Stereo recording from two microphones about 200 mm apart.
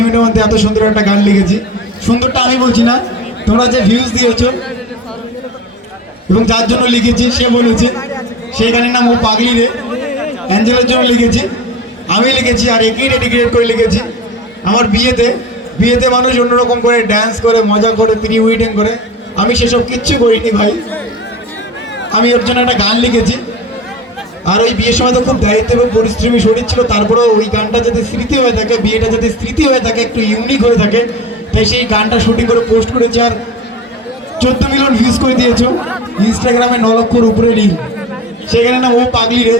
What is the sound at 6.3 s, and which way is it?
A man's voice, 35° left (ahead or behind).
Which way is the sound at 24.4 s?
35° left (ahead or behind).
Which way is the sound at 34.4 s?
35° left (ahead or behind).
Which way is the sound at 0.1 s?
35° left (ahead or behind).